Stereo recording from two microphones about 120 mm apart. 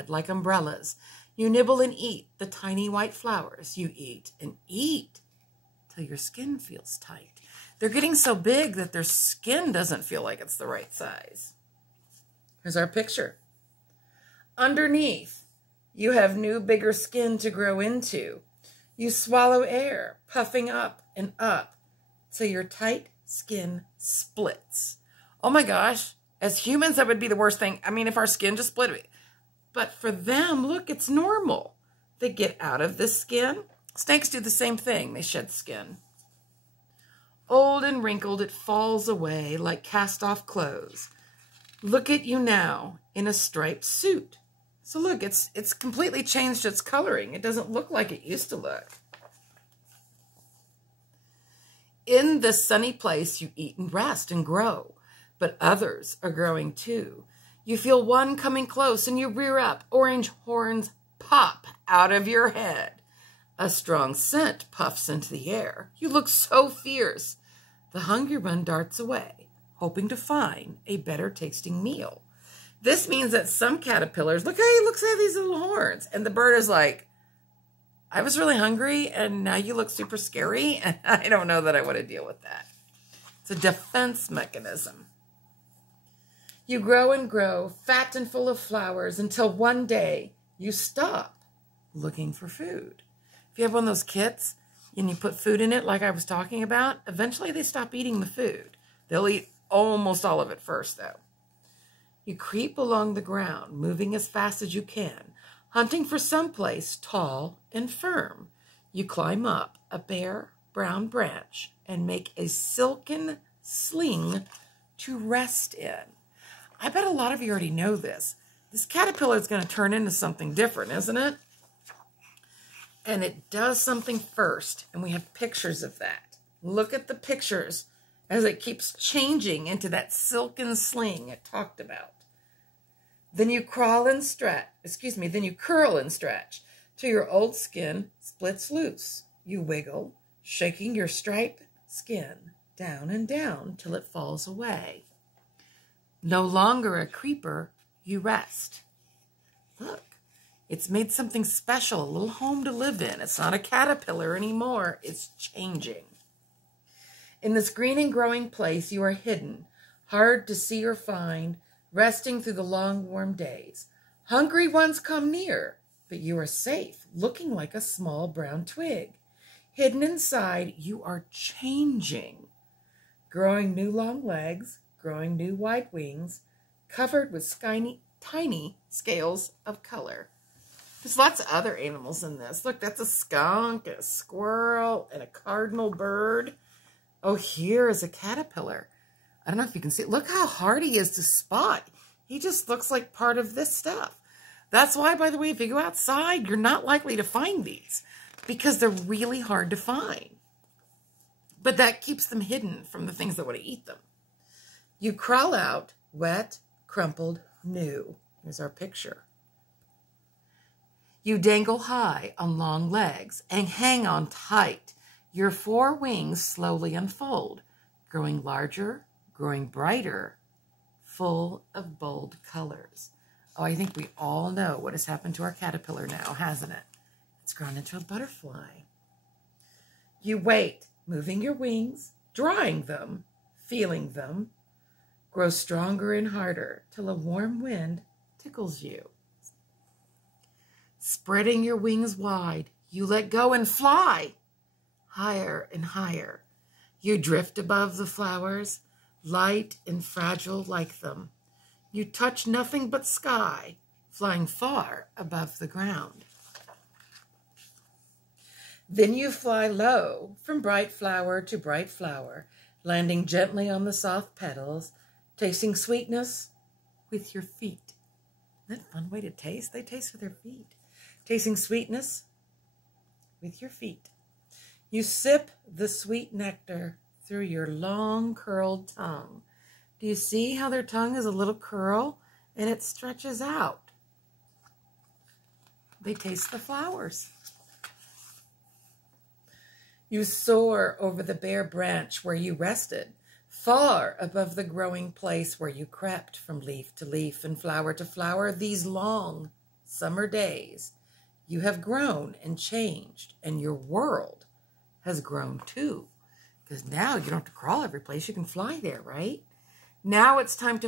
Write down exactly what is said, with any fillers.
like umbrellas. You nibble and eat the tiny white flowers. You eat and eat till your skin feels tight. They're getting so big that their skin doesn't feel like it's the right size. Here's our picture. Underneath, you have new, bigger skin to grow into. You swallow air, puffing up and up till your tight skin splits. Oh my gosh, as humans, that would be the worst thing. I mean, if our skin just split. But for them, look, it's normal. They get out of this skin. Snakes do the same thing. They shed skin. Old and wrinkled, it falls away like cast-off clothes. Look at you now in a striped suit. So look, it's it's completely changed its coloring. It doesn't look like it used to look. In this sunny place, you eat and rest and grow, but others are growing too. You feel one coming close and you rear up. Orange horns pop out of your head. A strong scent puffs into the air. You look so fierce. The hungry one darts away, hoping to find a better tasting meal. This means that some caterpillars, look how he looks at these little horns. And the bird is like, I was really hungry and now you look super scary and I don't know that I want to deal with that. It's a defense mechanism. You grow and grow, fat and full of flowers, until one day you stop looking for food. If you have one of those kits and you put food in it like I was talking about, eventually they stop eating the food. They'll eat almost all of it first though. You creep along the ground, moving as fast as you can, hunting for some place tall and firm. You climb up a bare brown branch and make a silken sling to rest in. I bet a lot of you already know this. This caterpillar is going to turn into something different, isn't it? And it does something first, and we have pictures of that. Look at the pictures as it keeps changing into that silken sling it talked about. Then you crawl and stretch, excuse me, then you curl and stretch till your old skin splits loose. You wiggle, shaking your striped skin down and down till it falls away. No longer a creeper, you rest. Look, it's made something special, a little home to live in. It's not a caterpillar anymore. It's changing. In this green and growing place you are hidden, hard to see or find, resting through the long warm days. Hungry ones come near, but you are safe, looking like a small brown twig. Hidden inside, you are changing, growing new long legs, growing new wide wings, covered with tiny, tiny scales of color. There's lots of other animals in this. Look, that's a skunk, a squirrel, and a cardinal bird. Oh, here is a caterpillar. I don't know if you can see it. Look how hard he is to spot. He just looks like part of this stuff. That's why, by the way, if you go outside, you're not likely to find these because they're really hard to find. But that keeps them hidden from the things that want to eat them. You crawl out, wet, crumpled, new. Here's our picture. You dangle high on long legs and hang on tight. Your four wings slowly unfold, growing larger, growing brighter, full of bold colors. Oh, I think we all know what has happened to our caterpillar now, hasn't it? It's grown into a butterfly. You wait, moving your wings, drawing them, feeling them, grow stronger and harder till a warm wind tickles you. Spreading your wings wide, you let go and fly higher and higher. You drift above the flowers, light and fragile like them. You touch nothing but sky, flying far above the ground. Then you fly low from bright flower to bright flower, landing gently on the soft petals, tasting sweetness with your feet. Isn't that a fun way to taste? They taste with their feet. Tasting sweetness with your feet. You sip the sweet nectar through your long curled tongue. Do you see how their tongue is a little curl and it stretches out? They taste the flowers. You soar over the bare branch where you rested, far above the growing place where you crept from leaf to leaf and flower to flower these long summer days. You have grown and changed, and your world has grown too. Because now you don't have to crawl every place. You can fly there, right? Now it's time to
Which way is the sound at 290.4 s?
20° right (ahead or behind).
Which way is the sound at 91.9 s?
20° right (ahead or behind).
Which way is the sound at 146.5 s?
10° right (ahead or behind).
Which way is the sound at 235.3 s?
15° right (ahead or behind).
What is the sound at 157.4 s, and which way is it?
Speech, 15° right (ahead or behind).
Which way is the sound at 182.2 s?
20° right (ahead or behind).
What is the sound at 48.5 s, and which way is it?
Speech, 5° right (ahead or behind).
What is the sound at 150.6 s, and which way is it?
Speech, 15° right (ahead or behind).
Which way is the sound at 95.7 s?
10° right (ahead or behind).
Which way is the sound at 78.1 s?
15° right (ahead or behind).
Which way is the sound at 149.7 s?
15° right (ahead or behind).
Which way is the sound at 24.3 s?
10° right (ahead or behind).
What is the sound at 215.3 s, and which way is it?
Speech, 25° right (ahead or behind).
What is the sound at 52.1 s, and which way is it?
Speech, 10° right (ahead or behind).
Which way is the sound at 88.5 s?
20° right (ahead or behind).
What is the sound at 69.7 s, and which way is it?
Speech, 15° right (ahead or behind).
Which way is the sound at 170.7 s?
20° right (ahead or behind).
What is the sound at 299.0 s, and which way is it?
Speech, 15° right (ahead or behind).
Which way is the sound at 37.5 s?
10° right (ahead or behind).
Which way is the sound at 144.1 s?
5° left (ahead or behind).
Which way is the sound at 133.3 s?
15° right (ahead or behind).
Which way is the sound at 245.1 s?
15° right (ahead or behind).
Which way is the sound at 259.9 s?
15° right (ahead or behind).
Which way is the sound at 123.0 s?
5° right (ahead or behind).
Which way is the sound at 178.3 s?
5° left (ahead or behind).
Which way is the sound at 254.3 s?
20° right (ahead or behind).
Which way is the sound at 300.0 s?
5° right (ahead or behind).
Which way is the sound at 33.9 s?
20° right (ahead or behind).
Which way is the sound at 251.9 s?
15° right (ahead or behind).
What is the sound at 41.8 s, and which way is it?
A woman's voice, 5° right (ahead or behind).